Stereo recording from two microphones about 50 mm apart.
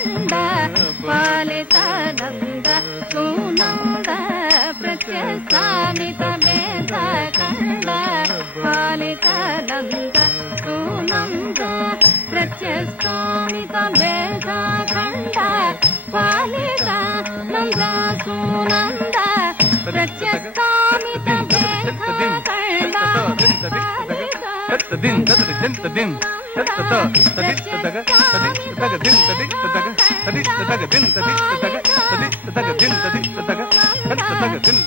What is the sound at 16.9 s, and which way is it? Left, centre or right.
Music, right.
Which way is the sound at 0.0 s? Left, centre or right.
Right.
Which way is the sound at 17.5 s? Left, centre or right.
Right.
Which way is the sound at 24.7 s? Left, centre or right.
Right.